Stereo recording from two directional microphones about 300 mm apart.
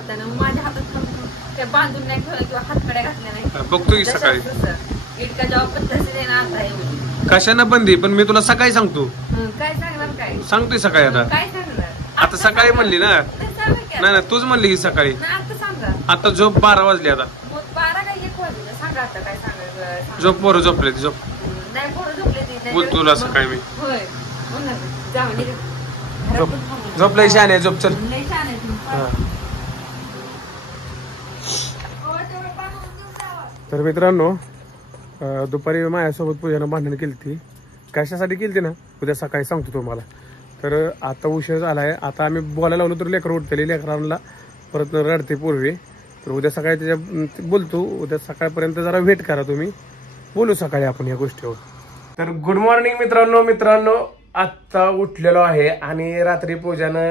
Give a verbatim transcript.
माझ्या हातात त्या बांधून नाही ठेवलं किंवा हातकड्या घातल्या नाही. बघतो की सकाळी इतका जॉब पद्धतीने ना आता येऊ कशाना बंदी. पण मी तुला सकाळी सांगतो. काय सांगणार काय सांगतोय सकाळी. आता काय सांगणार आता सकाळी म्हणली ना. नाही नाही तूच म्हणली की सकाळी. आता सांगा आता झोप बारा वाजली. आता बारा काय एक वाजले सांगा आता काय सांगा. झोप पोरं झोपले झोप नाही पोरं झोपले बोल तुला सकाळी मी. होय झोप लय छान आहे. झोप चल. तर मित्रांनो दुपारी माझ्यासोबत पूजानं भांडण केली ती. कशासाठी केली ती ना उद्या सकाळी सांगतो तुम्हाला. तर आता उशीर झाला आहे. आता आम्ही बोलायला लावलो तर लेकरं उठतले. लेकरांना परत रडते पूर्वी. तर उद्या सकाळी त्याच्या बोलतो. उद्या सकाळपर्यंत जरा वेट करा तुम्ही. बोलू सकाळी आपण या गोष्टीवर. तर गुड मॉर्निंग मित्रांनो. मित्रांनो आत्ता उठलेलो आहे आणि रात्री पूजानं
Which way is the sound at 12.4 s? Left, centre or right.
Centre.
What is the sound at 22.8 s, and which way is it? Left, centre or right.
A man's voice, centre.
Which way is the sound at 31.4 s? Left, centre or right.
Left.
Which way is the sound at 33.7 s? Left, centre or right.
Centre.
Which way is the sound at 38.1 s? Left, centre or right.
Centre.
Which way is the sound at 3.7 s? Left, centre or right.
Centre.